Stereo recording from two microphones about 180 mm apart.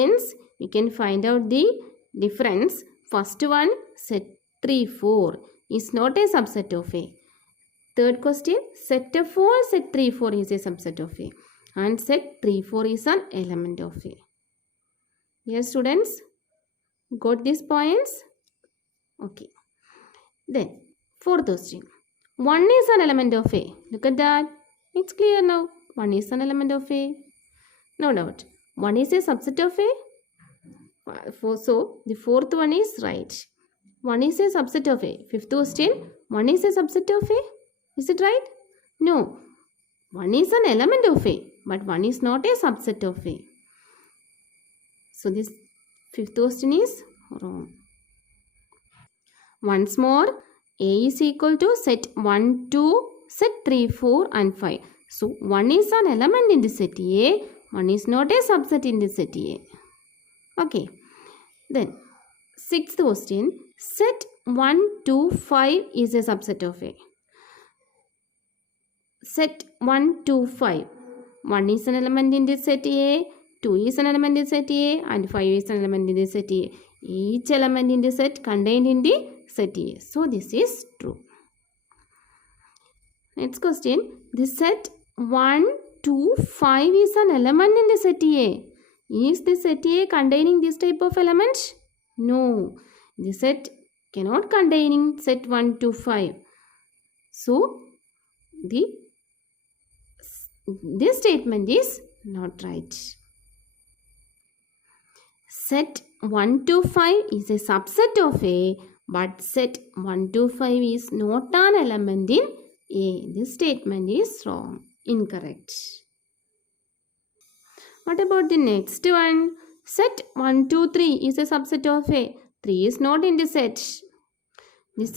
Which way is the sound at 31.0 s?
50° left (ahead or behind).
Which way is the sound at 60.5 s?
45° left (ahead or behind).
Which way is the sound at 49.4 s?
50° left (ahead or behind).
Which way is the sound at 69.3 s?
45° left (ahead or behind).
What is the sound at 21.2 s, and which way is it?
Speech, 50° left (ahead or behind).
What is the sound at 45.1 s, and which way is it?
Speech, 45° left (ahead or behind).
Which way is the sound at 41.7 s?
45° left (ahead or behind).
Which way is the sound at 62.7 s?
45° left (ahead or behind).